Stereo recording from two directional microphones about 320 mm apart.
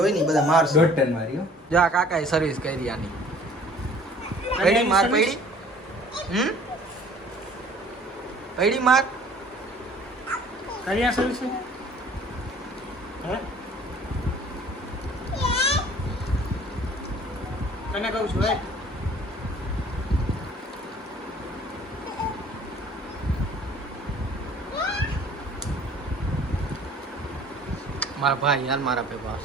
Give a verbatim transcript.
કોઈ નહીં બધા મારશે દોઢ ટન માર્યો જો આ કાકાએ સર્વિસ કરી આની પડી માર પડી હમ પડી માર કરિયા સર્વિસ હે તને કહું છું હે મારા ભાઈ યાર મારા ભેગો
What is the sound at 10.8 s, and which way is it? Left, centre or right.
A man's voice, centre.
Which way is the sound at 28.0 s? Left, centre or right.
Centre.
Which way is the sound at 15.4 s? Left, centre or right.
Centre.